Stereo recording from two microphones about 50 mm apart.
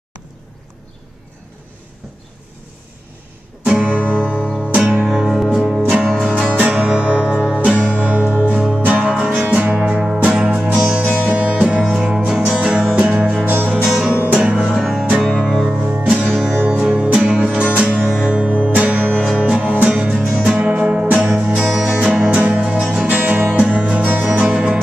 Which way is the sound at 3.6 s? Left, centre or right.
Centre.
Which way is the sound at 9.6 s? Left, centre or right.
Right.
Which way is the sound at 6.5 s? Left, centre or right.
Right.